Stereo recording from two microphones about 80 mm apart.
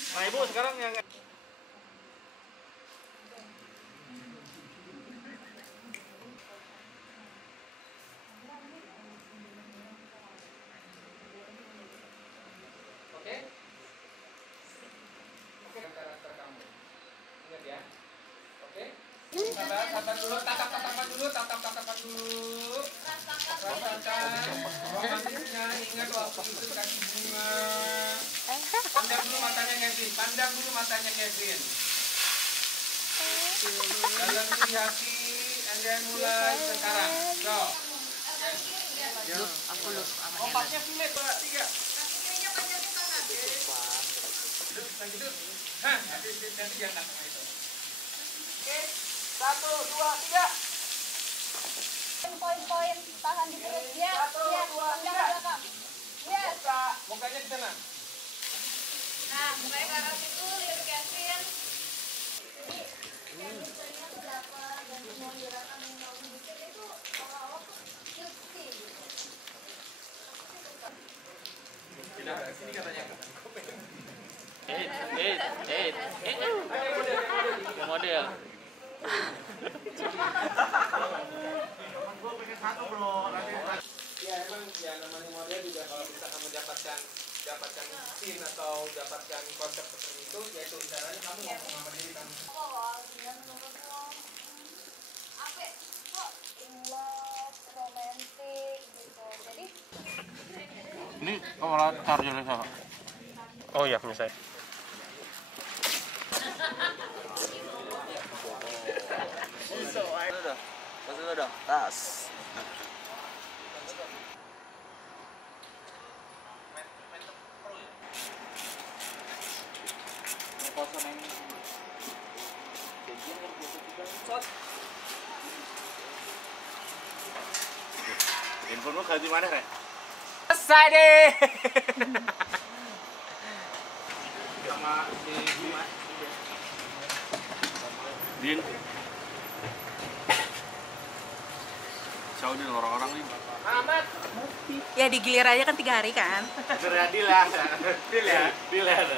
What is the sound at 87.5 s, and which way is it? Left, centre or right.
Speech, centre.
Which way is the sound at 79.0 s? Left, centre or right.
Centre.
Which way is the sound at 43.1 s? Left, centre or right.
Centre.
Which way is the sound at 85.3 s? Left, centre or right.
Centre.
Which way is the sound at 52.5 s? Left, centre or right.
Centre.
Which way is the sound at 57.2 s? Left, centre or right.
Centre.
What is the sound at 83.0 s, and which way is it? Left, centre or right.
Frying, centre.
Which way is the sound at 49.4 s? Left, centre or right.
Centre.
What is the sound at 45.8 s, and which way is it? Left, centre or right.
Speech, centre.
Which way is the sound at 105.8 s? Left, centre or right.
Centre.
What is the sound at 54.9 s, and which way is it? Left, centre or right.
Speech, centre.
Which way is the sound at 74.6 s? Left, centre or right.
Centre.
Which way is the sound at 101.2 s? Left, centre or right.
Centre.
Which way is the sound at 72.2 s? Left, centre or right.
Centre.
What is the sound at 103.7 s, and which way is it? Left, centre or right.
Speech, centre.